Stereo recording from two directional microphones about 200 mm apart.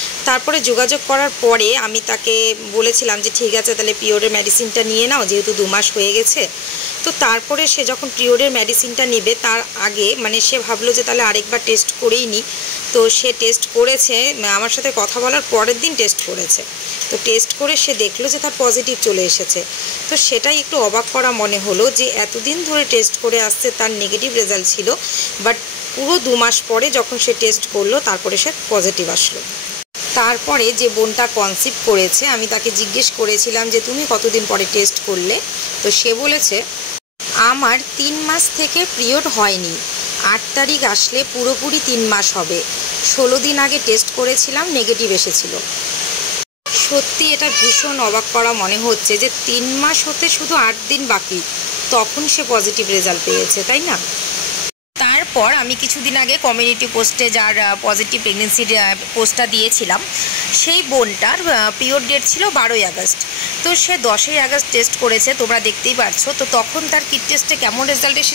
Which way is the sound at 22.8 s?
10° left (ahead or behind).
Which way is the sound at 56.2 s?
20° left (ahead or behind).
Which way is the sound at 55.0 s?
30° left (ahead or behind).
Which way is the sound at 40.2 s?
15° left (ahead or behind).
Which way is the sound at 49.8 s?
15° left (ahead or behind).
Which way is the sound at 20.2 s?
15° left (ahead or behind).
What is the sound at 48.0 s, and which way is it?
Speech, 15° left (ahead or behind).